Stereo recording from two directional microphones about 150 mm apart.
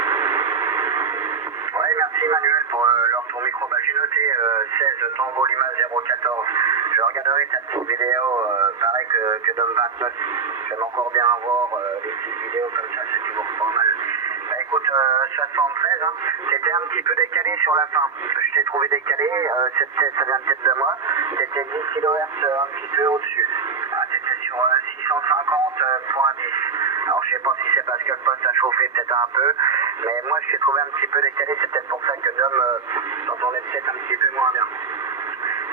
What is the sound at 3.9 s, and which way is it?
Speech, 30° right (ahead or behind).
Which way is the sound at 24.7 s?
25° right (ahead or behind).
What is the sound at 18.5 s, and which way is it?
Speech, 20° right (ahead or behind).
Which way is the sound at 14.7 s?
20° right (ahead or behind).